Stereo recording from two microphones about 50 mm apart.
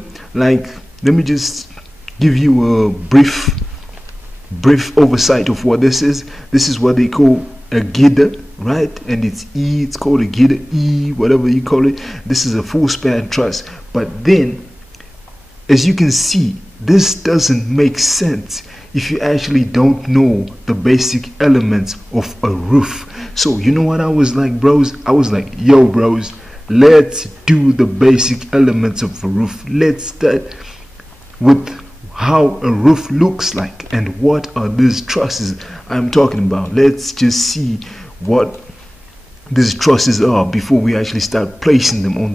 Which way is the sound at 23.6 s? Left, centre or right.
Centre.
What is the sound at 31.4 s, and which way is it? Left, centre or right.
Speech, centre.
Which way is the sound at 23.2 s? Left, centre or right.
Centre.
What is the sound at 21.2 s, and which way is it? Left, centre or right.
A man's voice, centre.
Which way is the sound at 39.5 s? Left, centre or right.
Centre.